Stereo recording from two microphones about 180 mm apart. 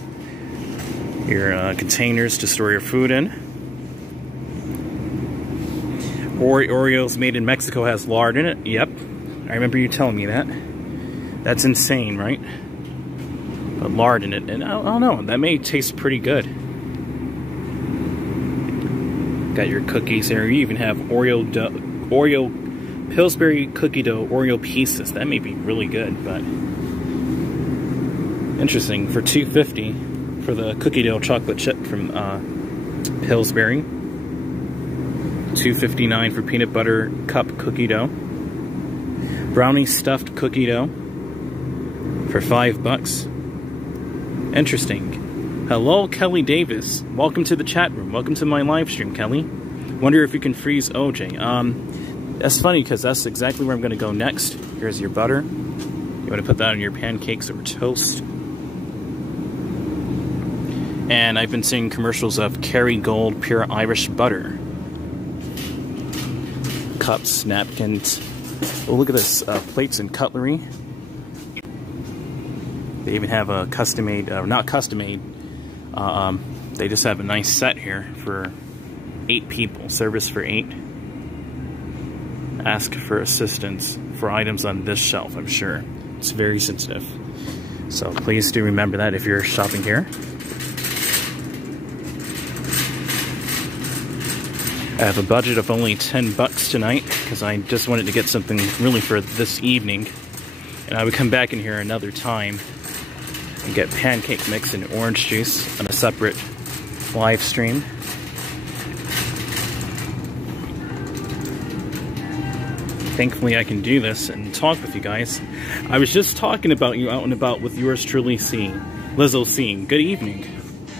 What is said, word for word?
your uh, containers to store your food in. Oreos made in Mexico has lard in it. Yep, I remember you telling me that. That's insane, right? But lard in it, and I, I don't know, that may taste pretty good. Got your cookies there. You even have Oreo dough, Oreo Pillsbury cookie dough Oreo pieces. That may be really good, but interesting. For two fifty for the cookie dough chocolate chip from uh, Pillsbury. two fifty-nine for peanut butter cup cookie dough. Brownie stuffed cookie dough for five bucks. Interesting. Hello, Kelly Davis. Welcome to the chat room. Welcome to my live stream, Kelly. Wonder if you can freeze O J. Um, that's funny because that's exactly where I'm going to go next. Here's your butter. You want to put that on your pancakes or toast. And I've been seeing commercials of Kerrygold Pure Irish Butter. Cups, napkins. Oh, look at this. Uh, plates and cutlery. They even have a custom-made, uh, not custom-made, uh, um, they just have a nice set here for eight people. Service for eight. Ask for assistance for items on this shelf, I'm sure. It's very sensitive. So please do remember that if you're shopping here. I have a budget of only ten bucks tonight because I just wanted to get something really for this evening. And I would come back in here another time and get pancake mix and orange juice on a separate live stream. Thankfully I can do this and talk with you guys. I was just talking about you out and about with yours truly, C. Lizzo C. Good evening.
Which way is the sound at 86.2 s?
30° right (ahead or behind).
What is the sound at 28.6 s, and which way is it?
Speech, 10° right (ahead or behind).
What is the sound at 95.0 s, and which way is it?
Speech, 10° right (ahead or behind).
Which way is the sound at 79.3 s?
10° right (ahead or behind).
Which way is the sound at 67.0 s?
30° left (ahead or behind).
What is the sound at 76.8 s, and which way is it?
Speech, 10° left (ahead or behind).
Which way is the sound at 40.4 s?
Centre (ahead or behind).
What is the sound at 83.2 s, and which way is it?
Speech, 10° left (ahead or behind).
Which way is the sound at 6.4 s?
Centre (ahead or behind).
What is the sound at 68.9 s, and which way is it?
Speech, 20° left (ahead or behind).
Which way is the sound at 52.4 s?
20° left (ahead or behind).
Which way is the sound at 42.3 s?
Centre (ahead or behind).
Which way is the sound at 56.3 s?
5° left (ahead or behind).